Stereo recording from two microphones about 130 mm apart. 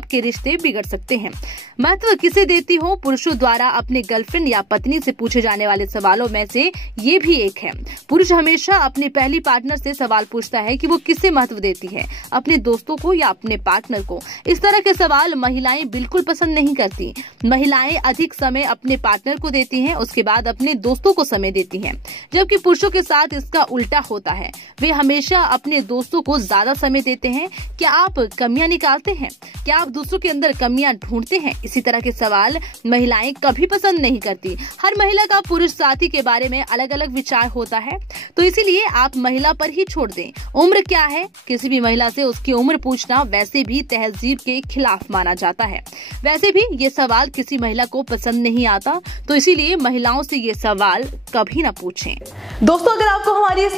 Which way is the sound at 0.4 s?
30° right (ahead or behind).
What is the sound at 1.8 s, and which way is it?
Speech, 30° right (ahead or behind).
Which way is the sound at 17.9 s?
40° right (ahead or behind).